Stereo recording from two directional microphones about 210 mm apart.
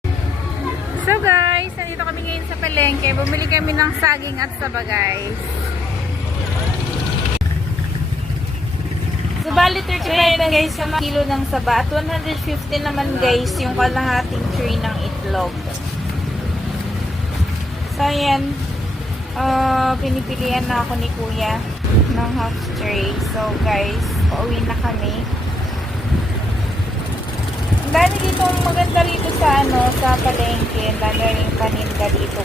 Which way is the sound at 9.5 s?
Centre (ahead or behind).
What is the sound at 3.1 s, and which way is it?
A woman's voice, 15° right (ahead or behind).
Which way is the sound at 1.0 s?
15° right (ahead or behind).